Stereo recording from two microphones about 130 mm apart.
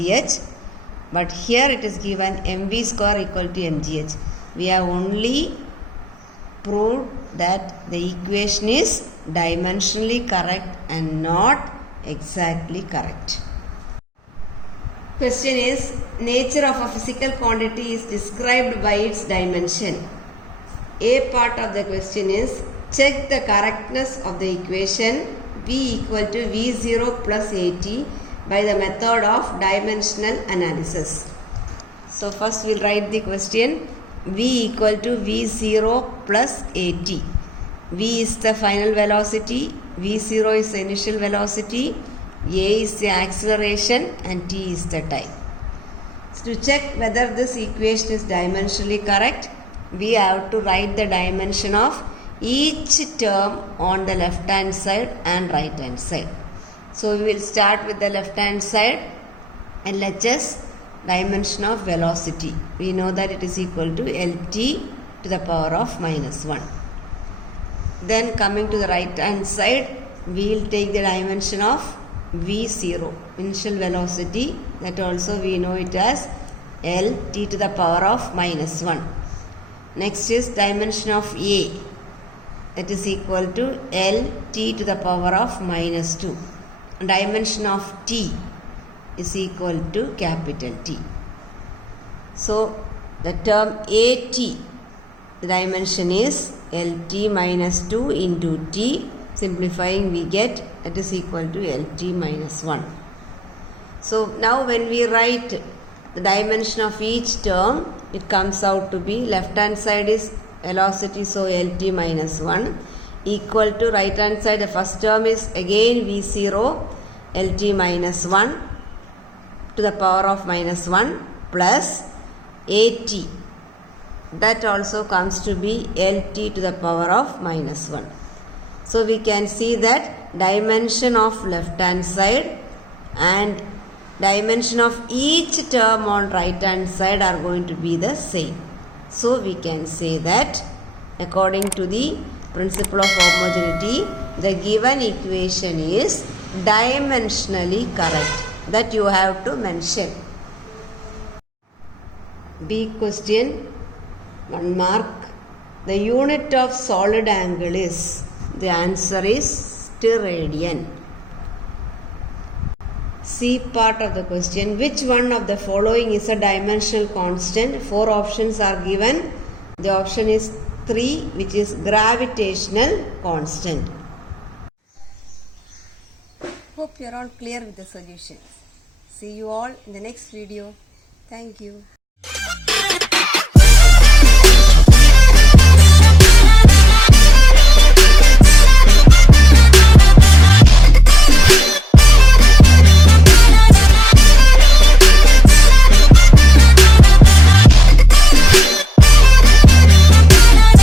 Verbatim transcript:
H, but here it is given mv square equal to mgh. We have only proved that the equation is dimensionally correct and not exactly correct. Question is, nature of a physical quantity is described by its dimension. A part of the question is, check the correctness of the equation V equal to V zero plus eighty by the method of dimensional analysis. So first we will write the question. V equal to V zero plus eighty. V is the final velocity, V zero is the initial velocity, A is the acceleration and T is the time. So to check whether this equation is dimensionally correct, we have to write the dimension of each term on the left hand side and right hand side. So we will start with the left hand side and let us dimension of velocity. We know that it is equal to L T to the power of minus one. Then coming to the right hand side, we will take the dimension of V zero, initial velocity, that also we know it as L T to the power of minus one. Next is dimension of A, that is equal to L T to the power of minus two. Dimension of T is equal to capital T. So the term A T, the dimension is L T minus two into T. Simplifying we get that is equal to L T minus one. So now when we write the dimension of each term, it comes out to be left hand side is velocity, so L T minus one, equal to right hand side, the first term is again V zero, L T minus one to the power of minus one plus A T, that also comes to be L T to the power of minus one. So we can see that dimension of left hand side and dimension of each term on right hand side are going to be the same. So we can say that according to the principle of homogeneity, the given equation is dimensionally correct. That you have to mention. B question, one mark. The unit of solid angle is, the answer is steradian. C part of the question, which one of the following is a dimensional constant? Four options are given. The option is three, which is gravitational constant. Hope you are all clear with the solutions. See you all in the next video. Thank you.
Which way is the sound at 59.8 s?
90° left.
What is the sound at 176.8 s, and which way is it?
Speech, 5° left (ahead or behind).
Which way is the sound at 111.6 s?
45° left (ahead or behind).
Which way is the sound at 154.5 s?
90° left.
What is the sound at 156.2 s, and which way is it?
A woman's voice, 90° left.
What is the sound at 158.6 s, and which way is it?
A woman's voice, 50° left (ahead or behind).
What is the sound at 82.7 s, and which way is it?
A woman's voice, 85° left.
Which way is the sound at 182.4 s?
Centre (ahead or behind).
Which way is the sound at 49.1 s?
90° left.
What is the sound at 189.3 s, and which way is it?
Music, centre (ahead or behind).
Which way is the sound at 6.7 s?
75° left (ahead or behind).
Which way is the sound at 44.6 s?
90° left.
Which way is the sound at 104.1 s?
45° left (ahead or behind).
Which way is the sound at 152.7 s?
90° left.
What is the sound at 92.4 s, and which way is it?
A woman's voice, 45° left (ahead or behind).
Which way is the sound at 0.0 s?
70° left (ahead or behind).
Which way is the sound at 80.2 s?
85° left.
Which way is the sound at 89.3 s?
90° left.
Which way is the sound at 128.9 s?
40° left (ahead or behind).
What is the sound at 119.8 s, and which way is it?
A woman's voice, 45° left (ahead or behind).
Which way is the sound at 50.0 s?
75° left (ahead or behind).